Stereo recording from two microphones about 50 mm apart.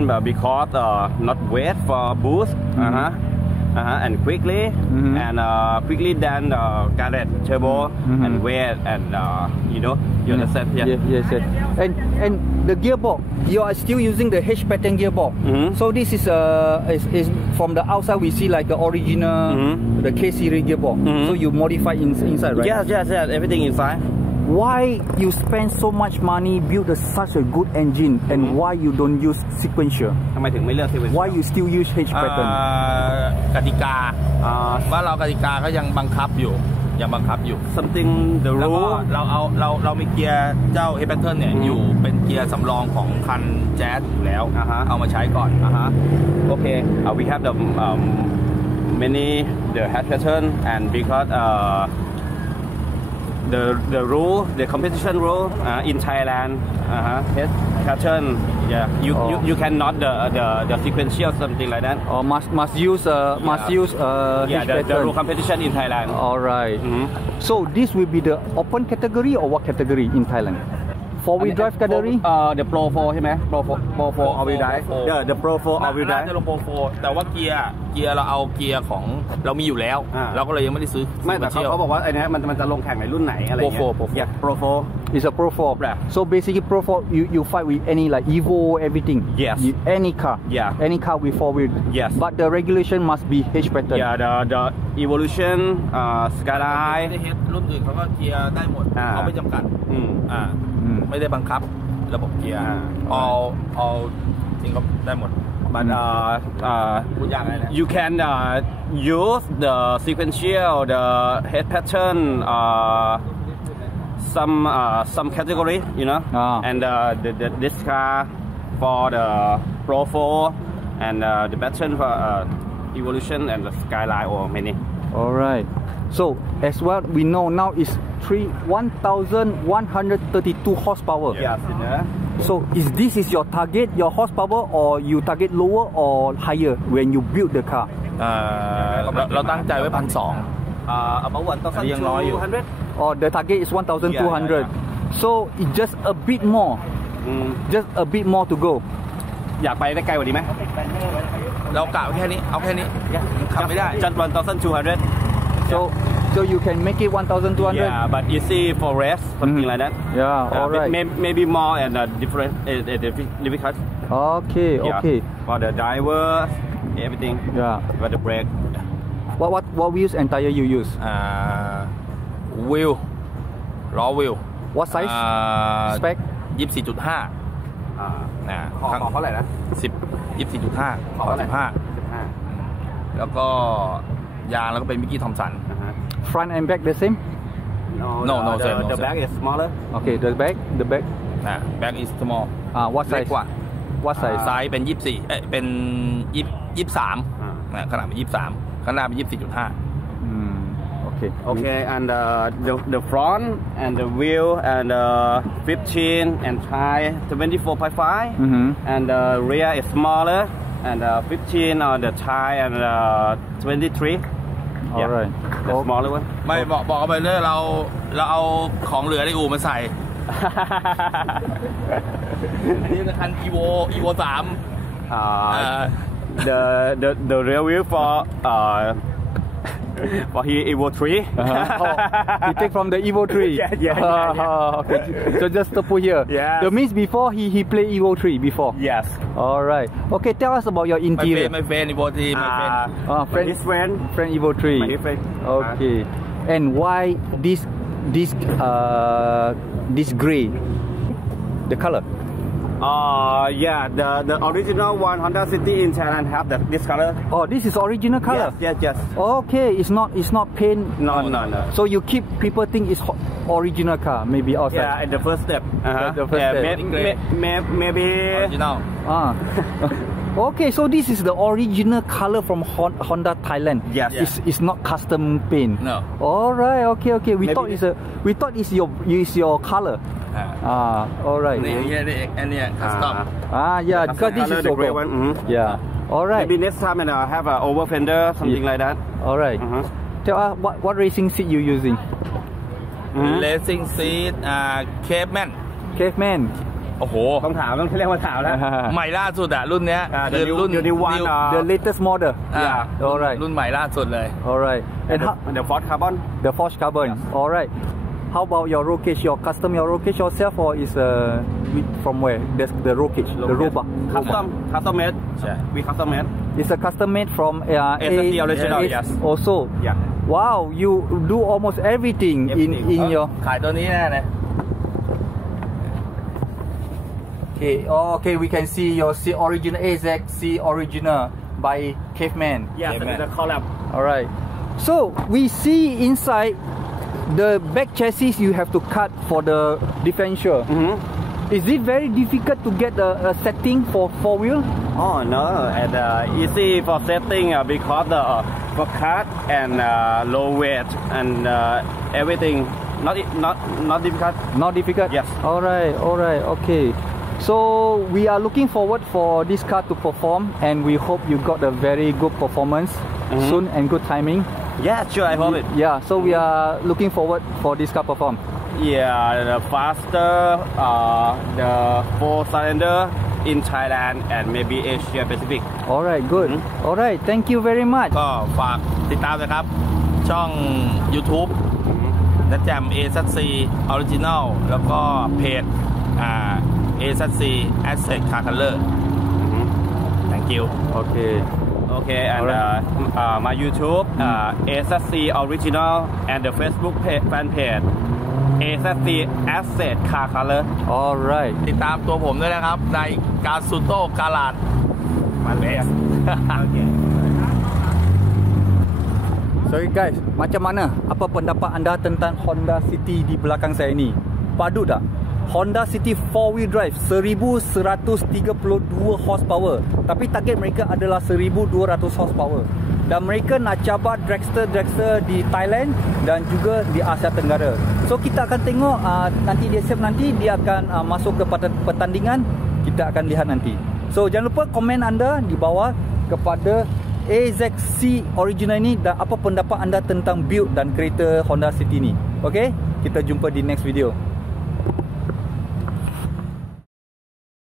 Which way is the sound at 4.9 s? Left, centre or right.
Centre.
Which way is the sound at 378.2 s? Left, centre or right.
Centre.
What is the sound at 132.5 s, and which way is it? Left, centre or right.
Speech, left.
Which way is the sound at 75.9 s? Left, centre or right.
Left.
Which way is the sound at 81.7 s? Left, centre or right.
Left.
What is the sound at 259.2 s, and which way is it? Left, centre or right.
Speech, left.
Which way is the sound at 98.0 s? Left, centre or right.
Right.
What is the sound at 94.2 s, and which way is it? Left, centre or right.
Speech, left.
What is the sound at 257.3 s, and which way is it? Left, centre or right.
Speech, left.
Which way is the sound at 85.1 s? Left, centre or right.
Left.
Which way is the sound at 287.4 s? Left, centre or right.
Left.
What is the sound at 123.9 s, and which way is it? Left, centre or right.
Speech, left.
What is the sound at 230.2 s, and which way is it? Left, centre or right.
Speech, left.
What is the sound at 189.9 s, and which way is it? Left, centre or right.
Speech, centre.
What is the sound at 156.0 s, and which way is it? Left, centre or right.
Vehicle, left.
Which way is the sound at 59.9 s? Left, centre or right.
Left.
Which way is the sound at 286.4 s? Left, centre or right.
Left.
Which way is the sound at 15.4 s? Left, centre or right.
Centre.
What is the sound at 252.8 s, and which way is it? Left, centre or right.
Speech, left.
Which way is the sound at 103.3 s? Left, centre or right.
Right.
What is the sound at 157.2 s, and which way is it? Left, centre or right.
Speech, centre.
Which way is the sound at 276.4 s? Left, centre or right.
Left.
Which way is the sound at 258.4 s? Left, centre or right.
Left.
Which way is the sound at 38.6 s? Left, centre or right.
Right.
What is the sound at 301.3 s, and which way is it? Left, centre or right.
Speech, left.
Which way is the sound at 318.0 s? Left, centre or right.
Centre.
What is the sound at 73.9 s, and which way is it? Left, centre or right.
Speech, left.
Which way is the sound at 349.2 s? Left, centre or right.
Left.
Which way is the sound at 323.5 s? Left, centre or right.
Right.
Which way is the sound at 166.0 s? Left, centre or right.
Left.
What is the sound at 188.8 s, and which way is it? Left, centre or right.
Speech, left.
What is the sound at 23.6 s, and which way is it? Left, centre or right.
Vehicle, centre.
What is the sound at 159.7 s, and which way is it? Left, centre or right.
Speech, left.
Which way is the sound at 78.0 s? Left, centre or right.
Centre.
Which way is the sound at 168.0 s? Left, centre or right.
Left.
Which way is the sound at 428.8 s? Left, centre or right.
Left.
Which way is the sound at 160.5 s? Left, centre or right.
Centre.